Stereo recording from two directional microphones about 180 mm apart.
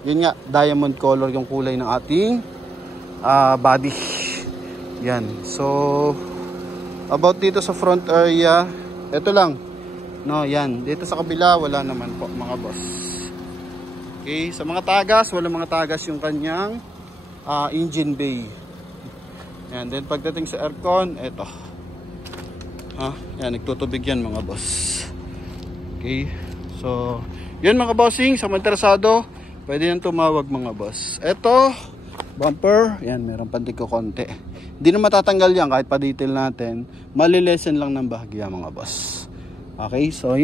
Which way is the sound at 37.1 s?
5° left (ahead or behind).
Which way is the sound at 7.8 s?
Centre (ahead or behind).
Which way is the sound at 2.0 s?
65° right (ahead or behind).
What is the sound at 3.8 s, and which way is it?
Owl, 55° right (ahead or behind).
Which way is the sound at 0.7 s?
20° right (ahead or behind).